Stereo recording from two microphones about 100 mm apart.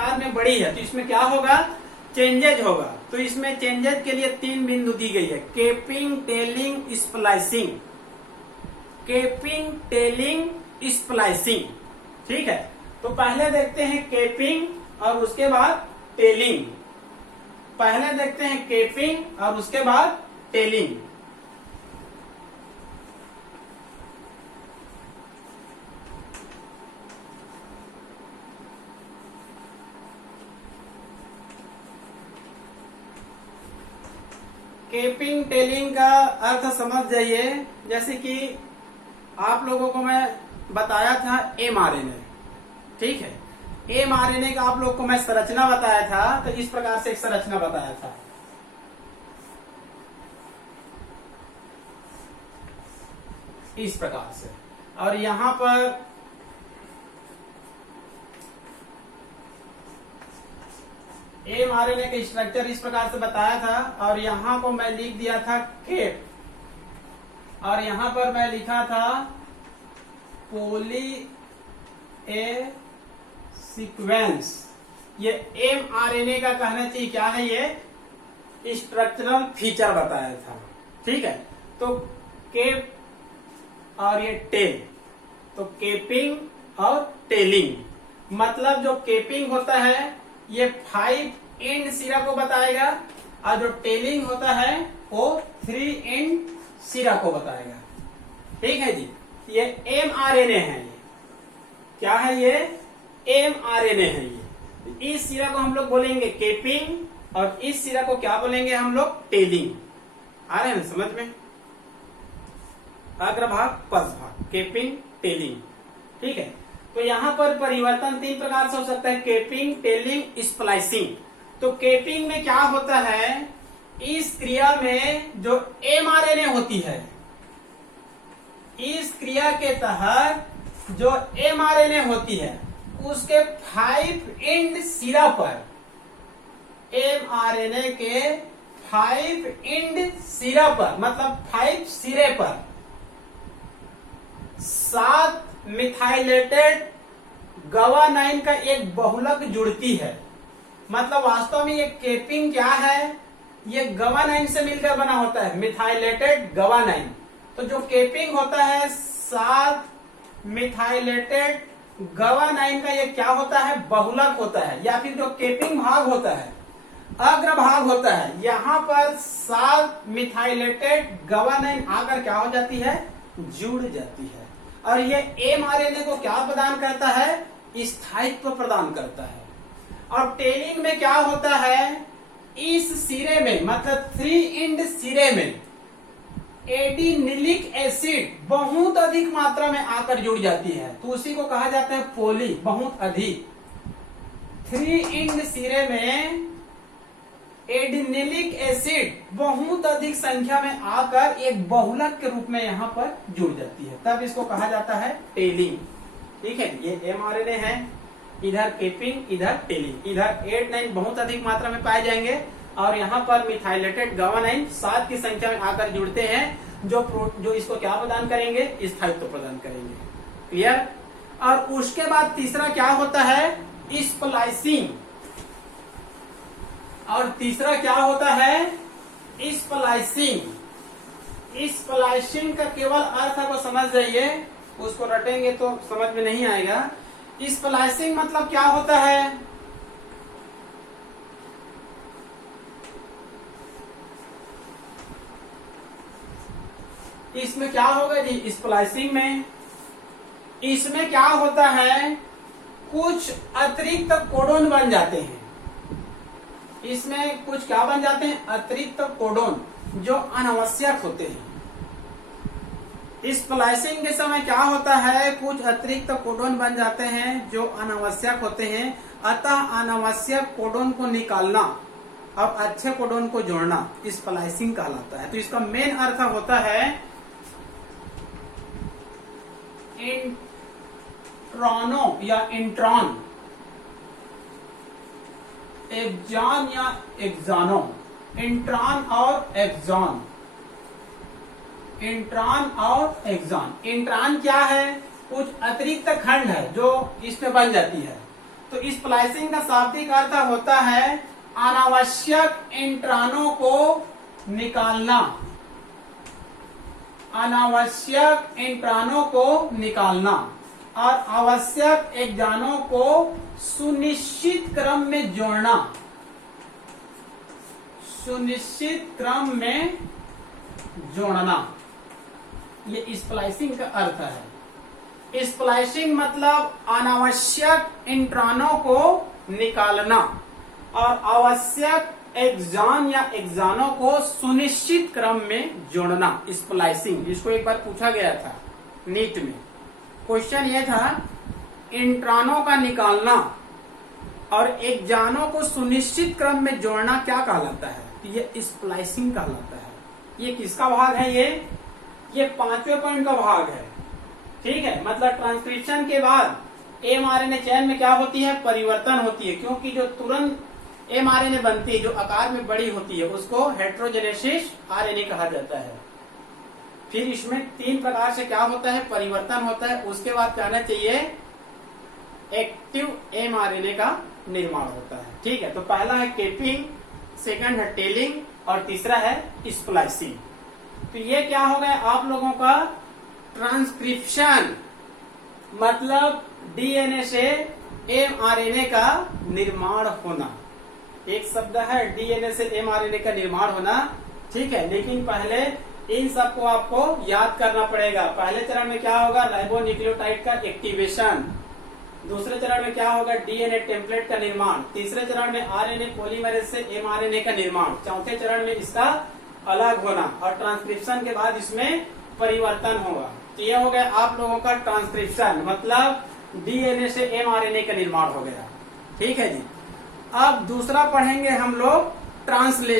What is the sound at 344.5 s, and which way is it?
Speech, 20° right (ahead or behind).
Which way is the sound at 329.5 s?
15° right (ahead or behind).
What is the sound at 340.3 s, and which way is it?
Speech, 25° right (ahead or behind).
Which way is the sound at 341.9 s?
15° right (ahead or behind).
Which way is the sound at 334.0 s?
15° right (ahead or behind).